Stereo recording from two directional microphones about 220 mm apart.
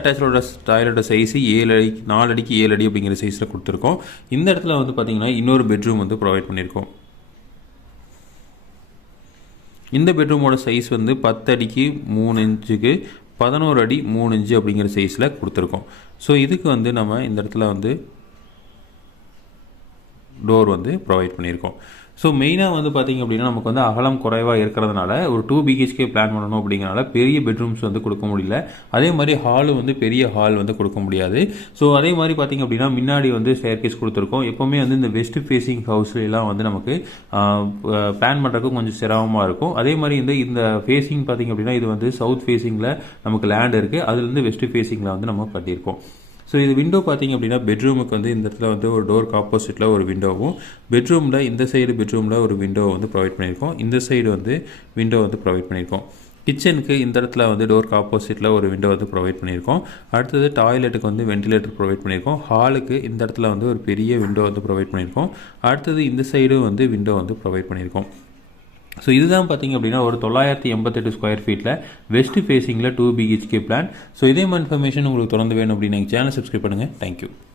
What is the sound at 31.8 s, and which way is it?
A man's voice, 25° left (ahead or behind).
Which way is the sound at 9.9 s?
55° left (ahead or behind).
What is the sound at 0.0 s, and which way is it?
Speech, 55° left (ahead or behind).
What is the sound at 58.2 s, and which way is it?
Speech, 50° left (ahead or behind).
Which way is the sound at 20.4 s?
55° left (ahead or behind).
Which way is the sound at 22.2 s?
40° left (ahead or behind).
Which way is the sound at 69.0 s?
50° left (ahead or behind).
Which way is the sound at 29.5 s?
45° left (ahead or behind).